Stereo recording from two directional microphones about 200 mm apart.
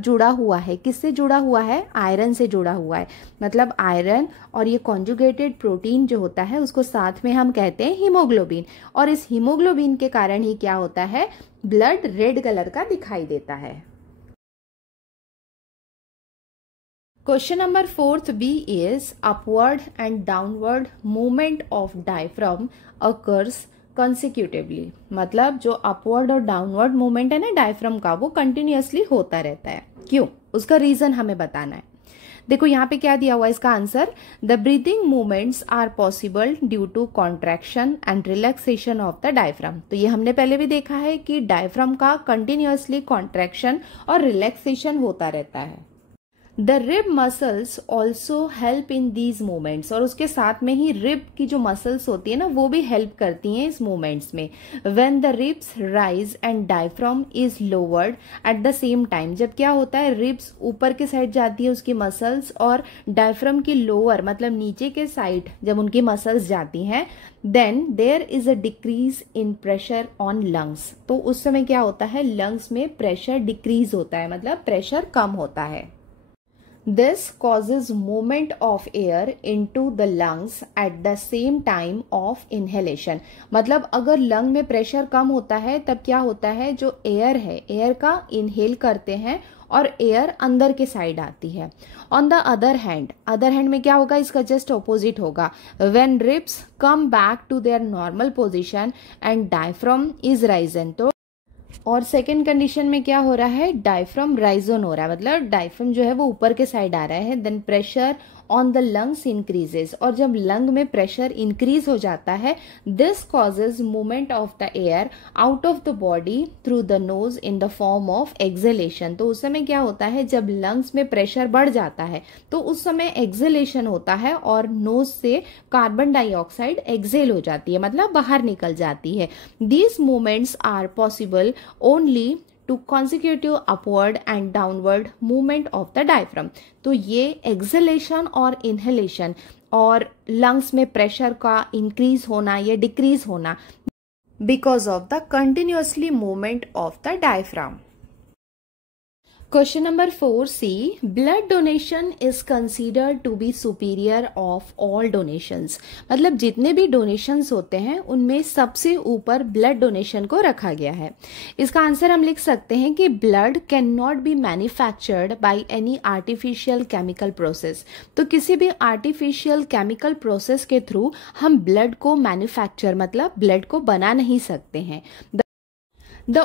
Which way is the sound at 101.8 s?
35° left (ahead or behind).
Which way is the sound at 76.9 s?
40° left (ahead or behind).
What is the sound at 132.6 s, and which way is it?
Speech, 50° left (ahead or behind).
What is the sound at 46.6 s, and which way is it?
A woman's voice, 40° left (ahead or behind).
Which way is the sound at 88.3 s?
50° left (ahead or behind).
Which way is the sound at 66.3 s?
40° left (ahead or behind).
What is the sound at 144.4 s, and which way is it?
A woman's voice, 10° left (ahead or behind).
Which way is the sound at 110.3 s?
45° left (ahead or behind).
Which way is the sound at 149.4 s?
30° left (ahead or behind).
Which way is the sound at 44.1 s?
35° left (ahead or behind).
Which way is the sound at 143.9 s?
Centre (ahead or behind).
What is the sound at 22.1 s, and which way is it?
A woman's voice, 45° left (ahead or behind).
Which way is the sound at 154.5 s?
60° left (ahead or behind).